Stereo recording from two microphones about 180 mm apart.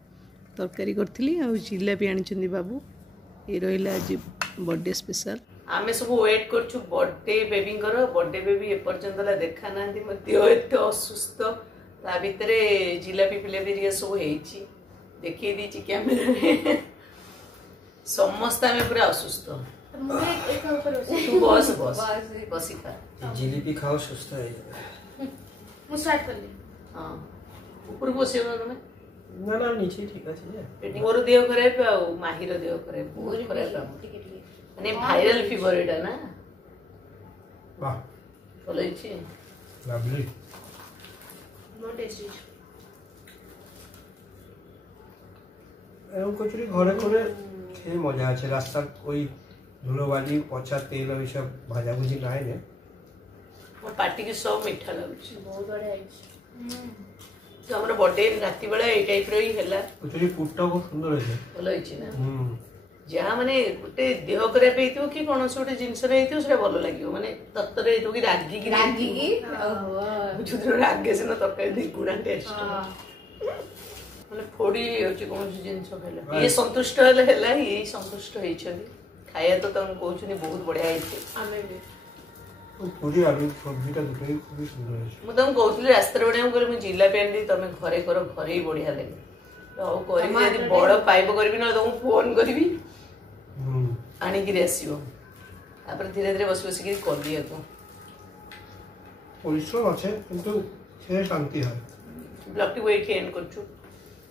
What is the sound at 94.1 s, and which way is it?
A man's voice, centre (ahead or behind).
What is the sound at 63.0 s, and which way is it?
Speech, centre (ahead or behind).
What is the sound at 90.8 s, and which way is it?
A man's voice, centre (ahead or behind).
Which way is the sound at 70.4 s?
Centre (ahead or behind).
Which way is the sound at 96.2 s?
Centre (ahead or behind).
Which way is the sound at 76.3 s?
Centre (ahead or behind).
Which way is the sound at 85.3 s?
Centre (ahead or behind).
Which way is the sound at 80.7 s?
Centre (ahead or behind).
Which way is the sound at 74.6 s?
Centre (ahead or behind).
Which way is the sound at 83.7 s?
20° left (ahead or behind).